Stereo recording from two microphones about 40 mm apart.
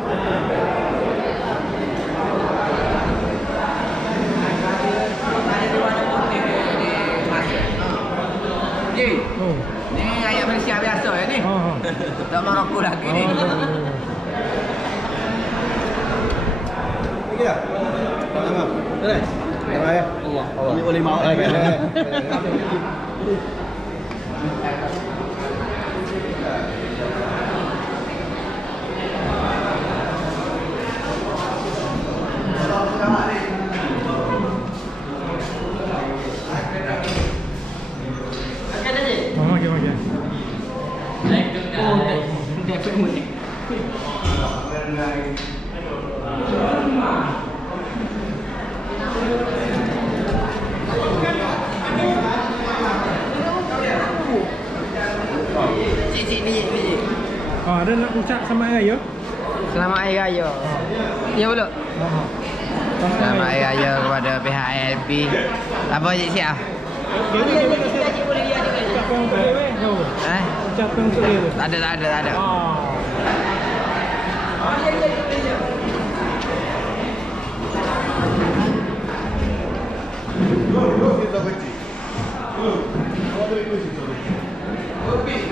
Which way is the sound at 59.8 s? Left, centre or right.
Left.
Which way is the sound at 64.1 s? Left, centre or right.
Left.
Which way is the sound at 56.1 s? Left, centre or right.
Left.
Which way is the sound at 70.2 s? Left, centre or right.
Left.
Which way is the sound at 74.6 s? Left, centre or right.
Centre.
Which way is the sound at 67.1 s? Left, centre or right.
Centre.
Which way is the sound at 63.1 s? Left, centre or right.
Left.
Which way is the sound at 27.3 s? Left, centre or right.
Centre.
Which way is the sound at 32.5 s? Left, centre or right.
Centre.